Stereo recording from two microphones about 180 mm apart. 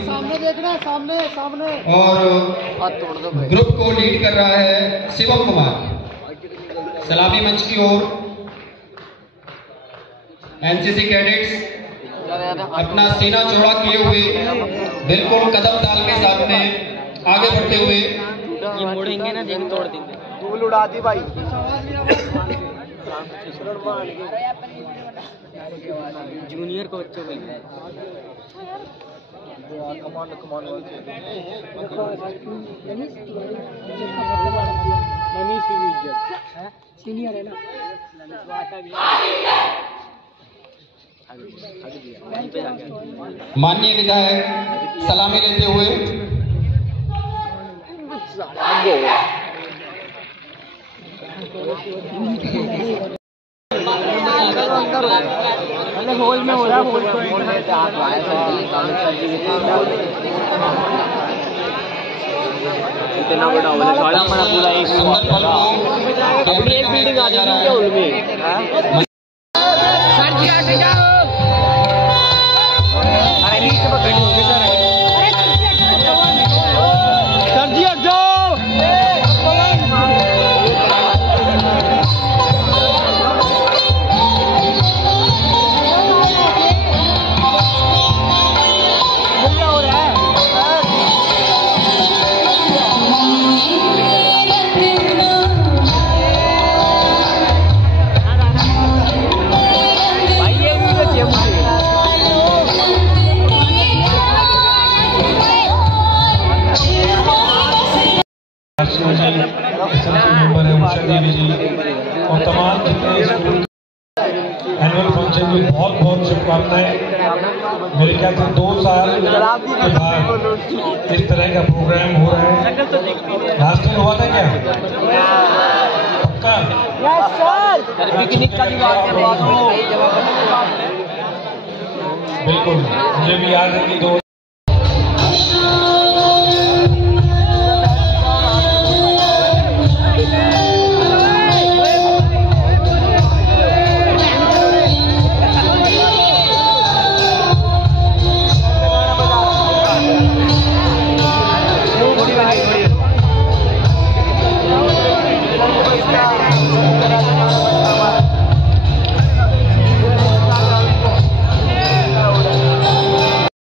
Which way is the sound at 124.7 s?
45° left (ahead or behind).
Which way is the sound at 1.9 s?
70° left (ahead or behind).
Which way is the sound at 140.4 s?
25° left (ahead or behind).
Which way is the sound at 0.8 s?
20° right (ahead or behind).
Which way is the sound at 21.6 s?
70° right (ahead or behind).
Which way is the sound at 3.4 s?
75° left (ahead or behind).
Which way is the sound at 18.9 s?
Centre (ahead or behind).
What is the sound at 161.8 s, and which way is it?
Music, 25° left (ahead or behind).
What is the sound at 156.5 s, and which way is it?
Music, 25° left (ahead or behind).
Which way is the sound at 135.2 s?
25° left (ahead or behind).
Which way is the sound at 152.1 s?
25° left (ahead or behind).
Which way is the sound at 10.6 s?
75° left (ahead or behind).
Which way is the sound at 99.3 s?
25° left (ahead or behind).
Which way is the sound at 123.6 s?
20° left (ahead or behind).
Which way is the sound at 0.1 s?
25° right (ahead or behind).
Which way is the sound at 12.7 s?
75° left (ahead or behind).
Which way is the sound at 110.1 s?
55° right (ahead or behind).